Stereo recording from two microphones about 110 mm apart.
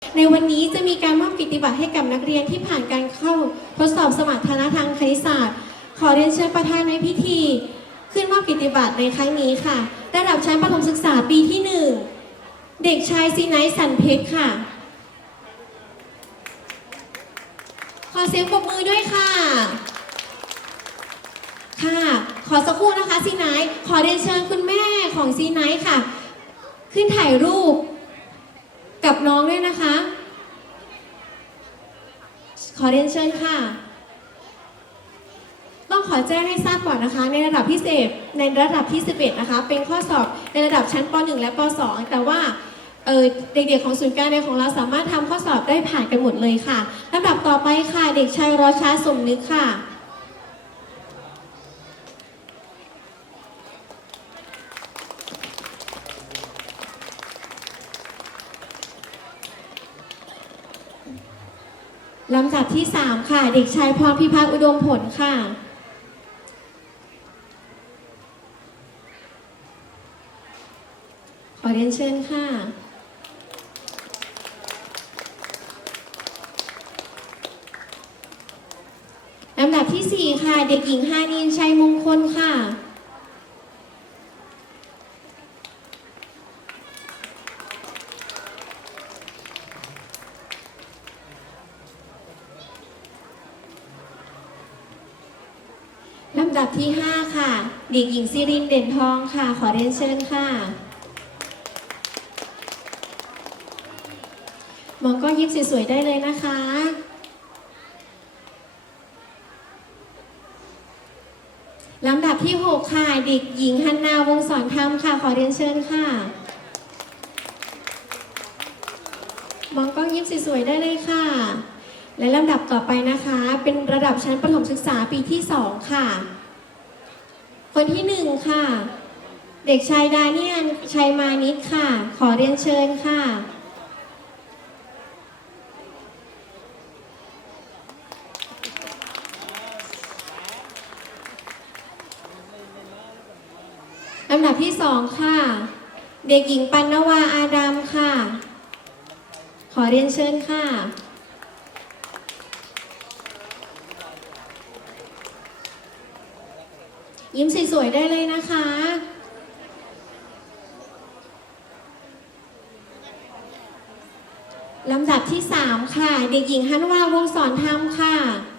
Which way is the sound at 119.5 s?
55° left (ahead or behind).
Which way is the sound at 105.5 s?
45° left (ahead or behind).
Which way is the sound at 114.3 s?
10° left (ahead or behind).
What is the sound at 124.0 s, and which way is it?
A woman's voice, 10° left (ahead or behind).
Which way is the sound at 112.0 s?
10° left (ahead or behind).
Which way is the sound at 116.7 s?
20° left (ahead or behind).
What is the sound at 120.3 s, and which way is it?
A woman's voice, 10° left (ahead or behind).